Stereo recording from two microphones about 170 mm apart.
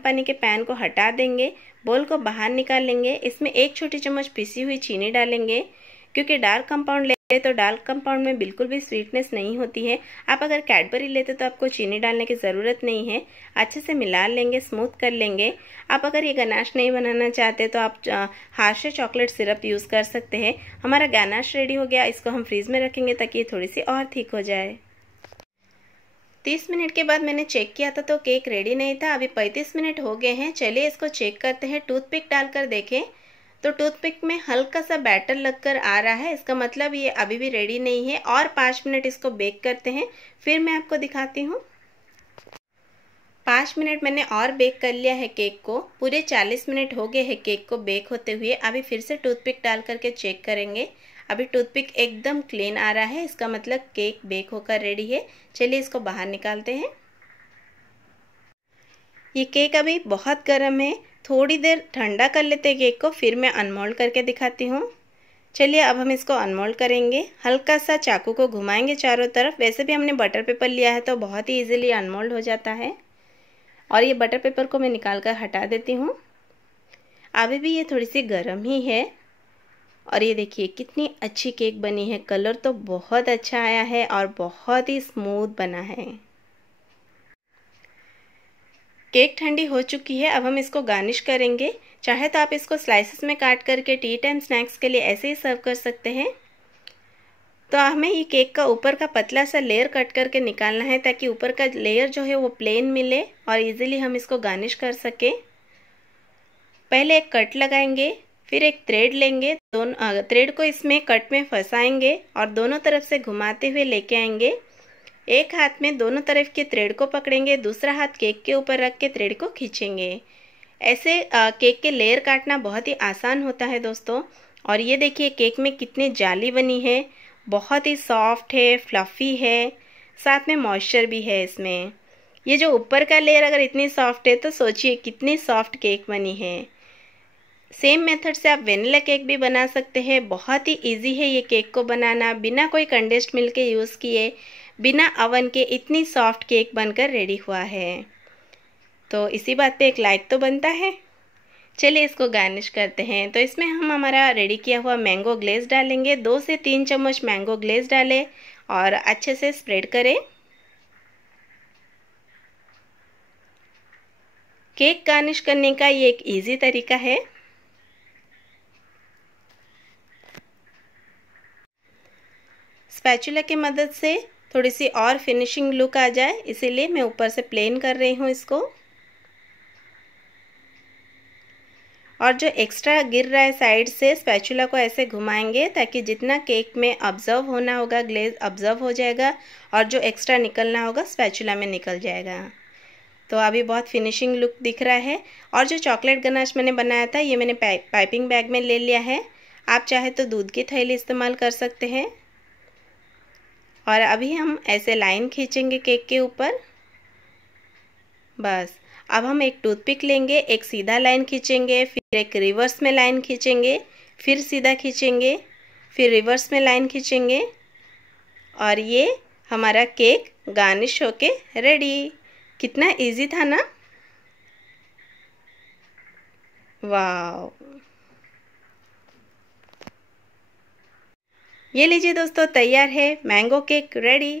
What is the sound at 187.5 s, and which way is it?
Speech, 5° left (ahead or behind).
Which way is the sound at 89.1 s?
5° left (ahead or behind).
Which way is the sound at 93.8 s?
5° left (ahead or behind).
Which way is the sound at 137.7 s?
5° left (ahead or behind).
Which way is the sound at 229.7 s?
25° right (ahead or behind).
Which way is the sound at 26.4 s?
5° left (ahead or behind).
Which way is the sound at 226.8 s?
Centre (ahead or behind).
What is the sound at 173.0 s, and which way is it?
A woman's voice, centre (ahead or behind).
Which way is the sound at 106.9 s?
5° left (ahead or behind).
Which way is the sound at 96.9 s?
5° left (ahead or behind).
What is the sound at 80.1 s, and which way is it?
Speech, 5° left (ahead or behind).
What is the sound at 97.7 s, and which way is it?
A woman's voice, 5° left (ahead or behind).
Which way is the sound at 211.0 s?
5° left (ahead or behind).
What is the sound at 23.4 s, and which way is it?
Speech, 10° left (ahead or behind).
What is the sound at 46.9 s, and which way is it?
Speech, centre (ahead or behind).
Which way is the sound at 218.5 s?
5° left (ahead or behind).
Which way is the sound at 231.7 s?
Centre (ahead or behind).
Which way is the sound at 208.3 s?
Centre (ahead or behind).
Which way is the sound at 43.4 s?
Centre (ahead or behind).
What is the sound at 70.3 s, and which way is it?
Speech, 5° left (ahead or behind).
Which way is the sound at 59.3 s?
Centre (ahead or behind).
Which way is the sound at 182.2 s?
5° left (ahead or behind).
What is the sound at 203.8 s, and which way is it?
Speech, 5° left (ahead or behind).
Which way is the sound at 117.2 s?
5° left (ahead or behind).